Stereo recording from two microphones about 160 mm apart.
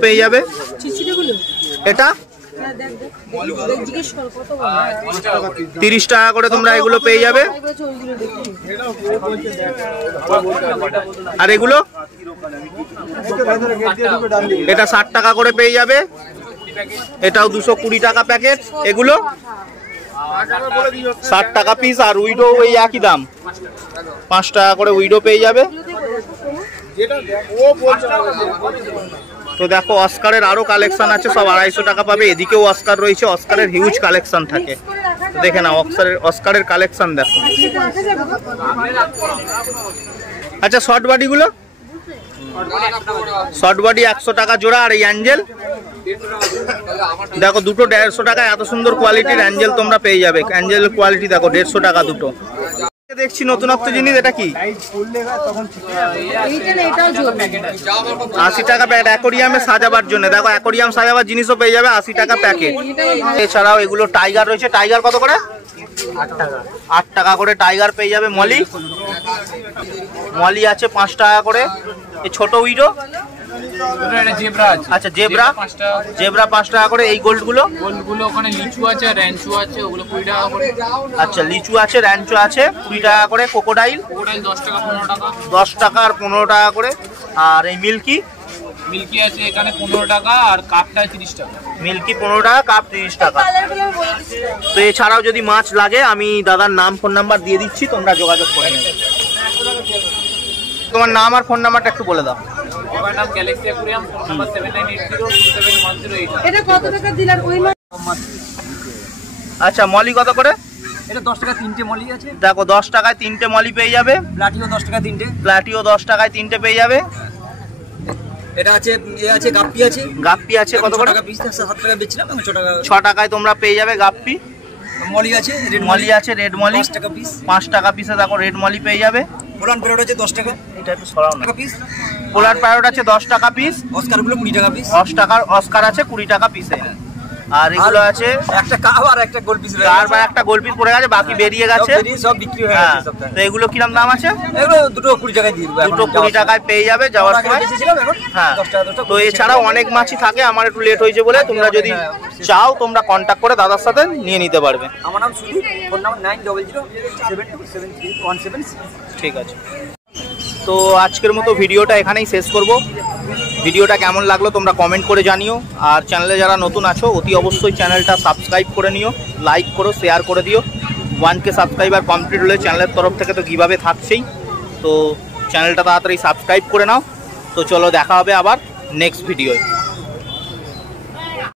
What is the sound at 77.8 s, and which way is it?
Speech, 30° right (ahead or behind).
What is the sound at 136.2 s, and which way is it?
Speech, centre (ahead or behind).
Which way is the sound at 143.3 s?
5° right (ahead or behind).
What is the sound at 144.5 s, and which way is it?
Speech, 30° right (ahead or behind).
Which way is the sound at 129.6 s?
65° right (ahead or behind).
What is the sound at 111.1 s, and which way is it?
Speech, 25° left (ahead or behind).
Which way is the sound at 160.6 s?
5° left (ahead or behind).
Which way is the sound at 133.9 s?
55° right (ahead or behind).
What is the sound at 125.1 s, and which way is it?
A man's voice, 70° right (ahead or behind).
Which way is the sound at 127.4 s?
Centre (ahead or behind).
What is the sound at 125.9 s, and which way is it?
Speech, 5° right (ahead or behind).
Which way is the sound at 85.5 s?
Centre (ahead or behind).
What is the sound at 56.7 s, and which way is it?
Speech, 30° left (ahead or behind).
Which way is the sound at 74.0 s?
10° left (ahead or behind).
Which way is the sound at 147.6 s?
35° right (ahead or behind).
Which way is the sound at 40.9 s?
15° left (ahead or behind).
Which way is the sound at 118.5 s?
55° right (ahead or behind).